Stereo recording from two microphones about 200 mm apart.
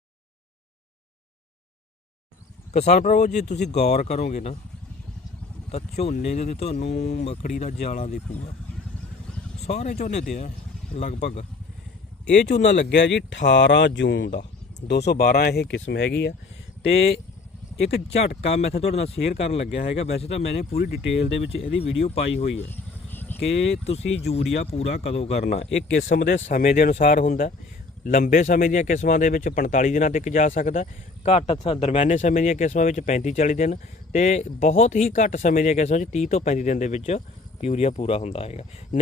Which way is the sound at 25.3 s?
50° left (ahead or behind).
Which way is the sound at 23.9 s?
30° left (ahead or behind).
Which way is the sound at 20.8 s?
50° left (ahead or behind).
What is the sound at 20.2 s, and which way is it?
Speech, 30° left (ahead or behind).